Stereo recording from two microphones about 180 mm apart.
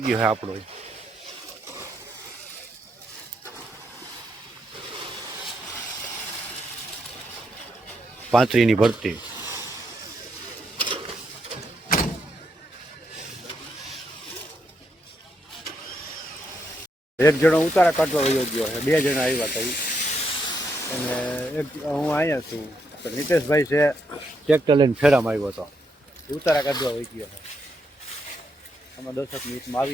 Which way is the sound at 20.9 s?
10° left (ahead or behind).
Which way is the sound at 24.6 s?
25° right (ahead or behind).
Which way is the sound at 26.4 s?
20° left (ahead or behind).